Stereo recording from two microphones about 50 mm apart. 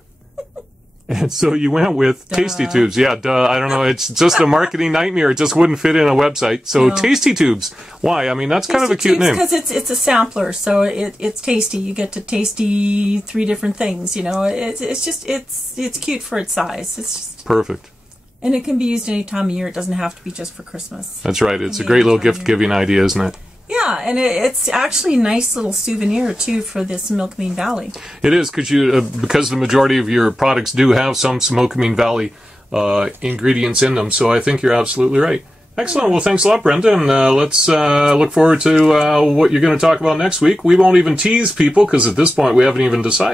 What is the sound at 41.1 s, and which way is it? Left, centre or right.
Speech, right.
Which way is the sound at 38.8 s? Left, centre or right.
Centre.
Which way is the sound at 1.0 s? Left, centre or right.
Centre.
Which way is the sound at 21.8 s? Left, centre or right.
Centre.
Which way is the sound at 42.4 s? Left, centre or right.
Centre.